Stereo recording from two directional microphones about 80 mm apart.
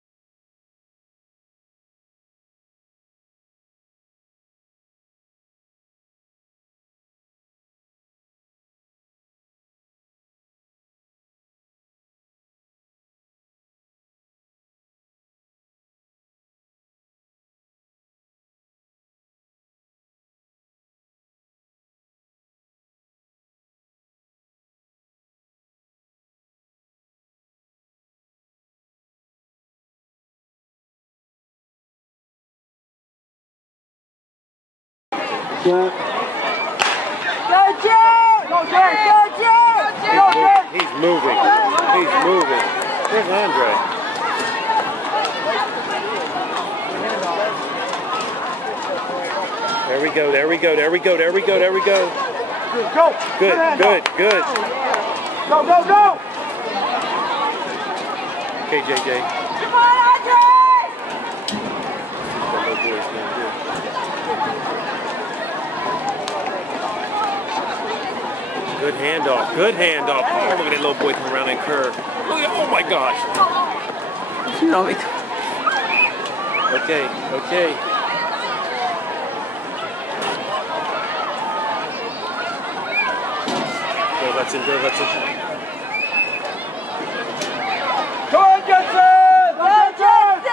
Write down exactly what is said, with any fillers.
先，再见，再见，再见。He's moving. He's moving. Where's Andre? There we go. There we go. There we go. There we go. There we go. Go. Good. Good. Good. Go. Go. Go. Okay, J J. Come on, Andre. Good handoff, good handoff. Oh, look at that little boy coming around that curve. Look at, oh my gosh. You know, it... Okay, okay. Go, Hudson, go, Hudson. Go on, Judson!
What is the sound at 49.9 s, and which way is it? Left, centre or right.
Speech, right.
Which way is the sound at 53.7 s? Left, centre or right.
Right.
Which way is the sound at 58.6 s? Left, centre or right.
Right.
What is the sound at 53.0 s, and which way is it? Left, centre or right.
A man's voice, centre.